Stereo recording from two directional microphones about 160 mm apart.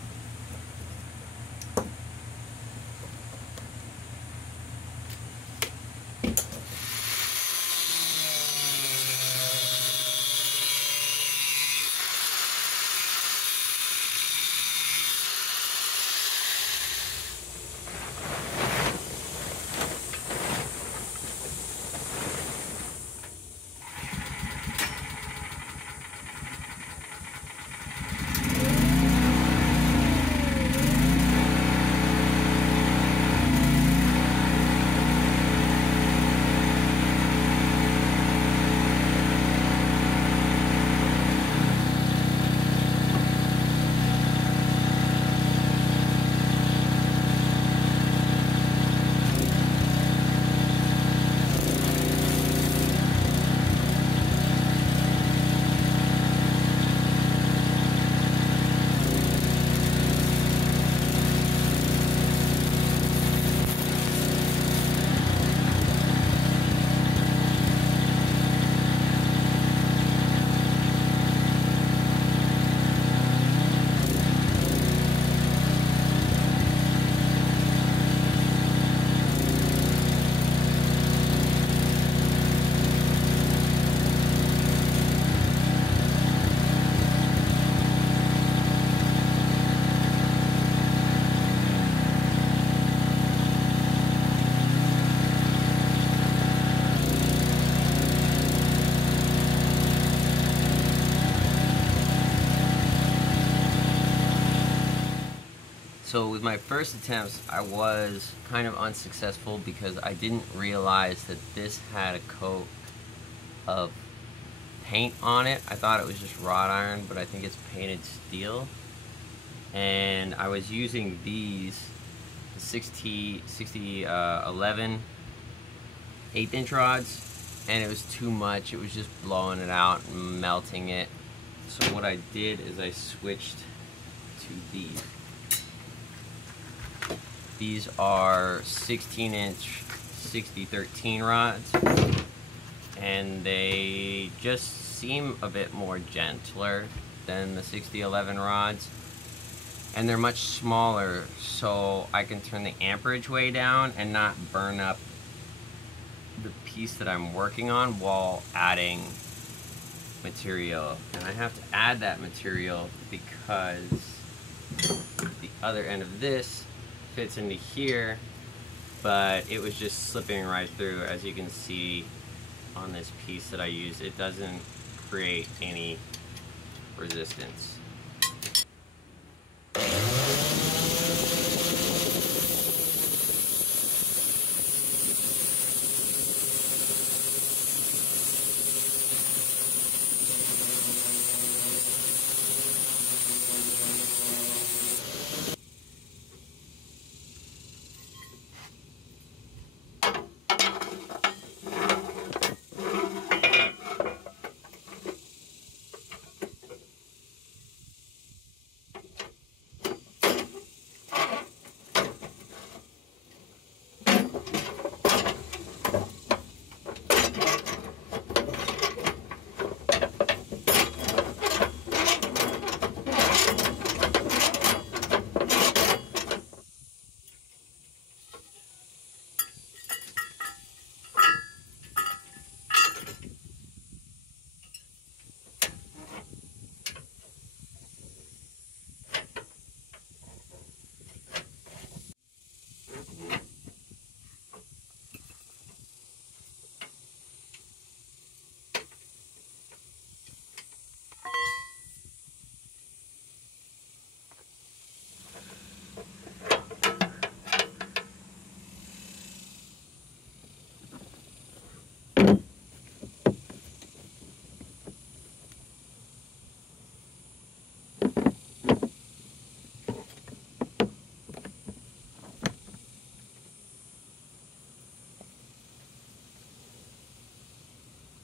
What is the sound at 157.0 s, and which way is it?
Speech, centre (ahead or behind).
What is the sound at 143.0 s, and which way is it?
Speech, centre (ahead or behind).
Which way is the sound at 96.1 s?
30° left (ahead or behind).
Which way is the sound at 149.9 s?
Centre (ahead or behind).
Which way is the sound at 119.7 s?
5° left (ahead or behind).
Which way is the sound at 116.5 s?
5° left (ahead or behind).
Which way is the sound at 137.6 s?
5° left (ahead or behind).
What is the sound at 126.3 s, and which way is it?
Speech, 5° right (ahead or behind).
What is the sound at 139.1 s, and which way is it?
Speech, centre (ahead or behind).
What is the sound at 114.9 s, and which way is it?
Speech, centre (ahead or behind).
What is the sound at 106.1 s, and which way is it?
Speech, centre (ahead or behind).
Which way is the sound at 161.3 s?
Centre (ahead or behind).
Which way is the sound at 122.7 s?
5° left (ahead or behind).